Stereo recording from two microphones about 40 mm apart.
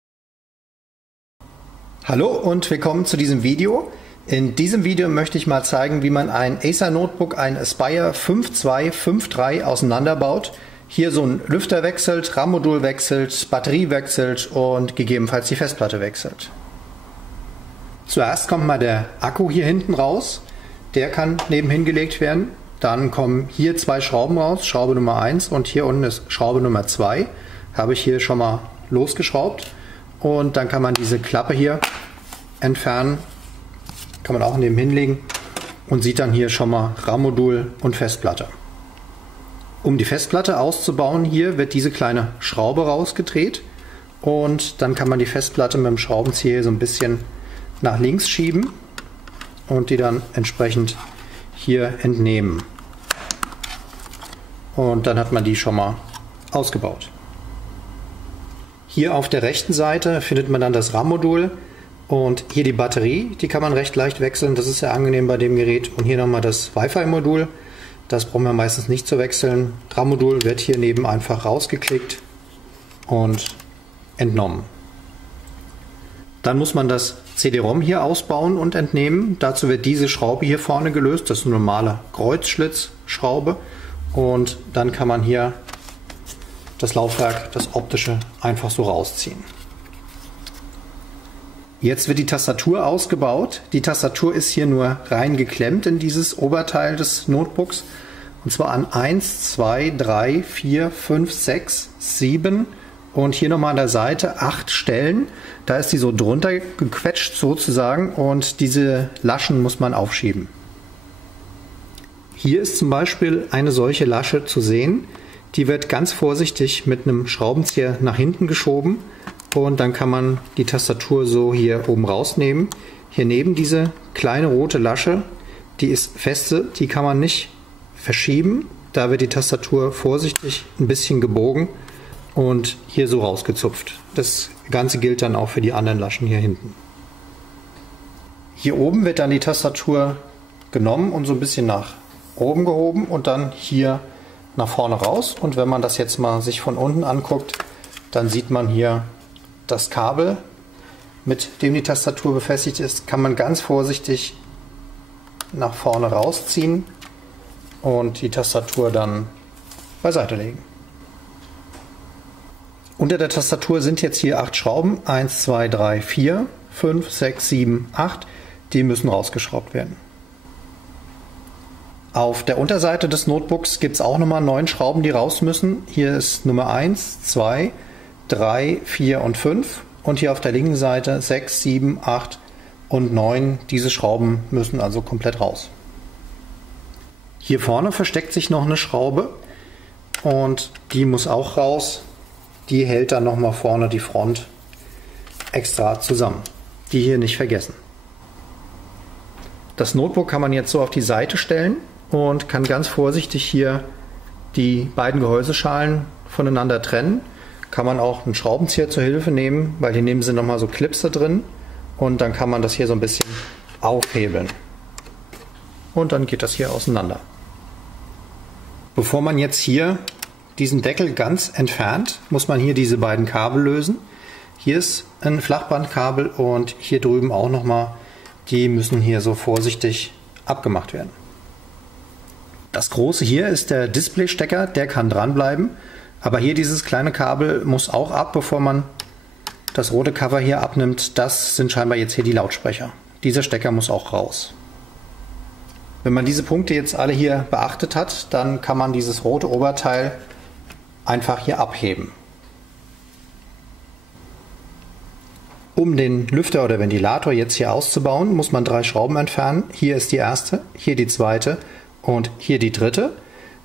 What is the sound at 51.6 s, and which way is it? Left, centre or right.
Shuffling cards, centre.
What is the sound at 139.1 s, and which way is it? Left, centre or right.
Speech, right.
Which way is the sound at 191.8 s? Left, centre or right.
Centre.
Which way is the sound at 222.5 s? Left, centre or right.
Centre.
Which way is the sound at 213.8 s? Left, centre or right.
Right.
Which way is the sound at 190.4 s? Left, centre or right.
Right.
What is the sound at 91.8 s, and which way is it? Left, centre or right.
Speech, centre.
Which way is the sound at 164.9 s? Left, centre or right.
Right.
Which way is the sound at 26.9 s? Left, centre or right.
Centre.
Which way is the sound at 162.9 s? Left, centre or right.
Right.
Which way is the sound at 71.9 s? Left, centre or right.
Centre.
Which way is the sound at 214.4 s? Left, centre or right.
Centre.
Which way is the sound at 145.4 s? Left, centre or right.
Centre.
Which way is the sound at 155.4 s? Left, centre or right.
Centre.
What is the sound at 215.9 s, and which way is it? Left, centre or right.
Speech, centre.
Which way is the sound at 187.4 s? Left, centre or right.
Right.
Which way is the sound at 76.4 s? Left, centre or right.
Centre.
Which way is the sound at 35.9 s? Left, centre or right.
Centre.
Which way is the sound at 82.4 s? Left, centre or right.
Centre.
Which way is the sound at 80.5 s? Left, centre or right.
Centre.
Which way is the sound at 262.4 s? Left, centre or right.
Right.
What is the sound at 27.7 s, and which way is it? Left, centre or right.
Speech, right.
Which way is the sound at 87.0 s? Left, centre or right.
Centre.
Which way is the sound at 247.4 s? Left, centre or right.
Centre.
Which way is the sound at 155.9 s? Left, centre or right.
Right.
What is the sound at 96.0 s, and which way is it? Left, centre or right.
Speech, centre.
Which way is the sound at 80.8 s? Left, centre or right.
Centre.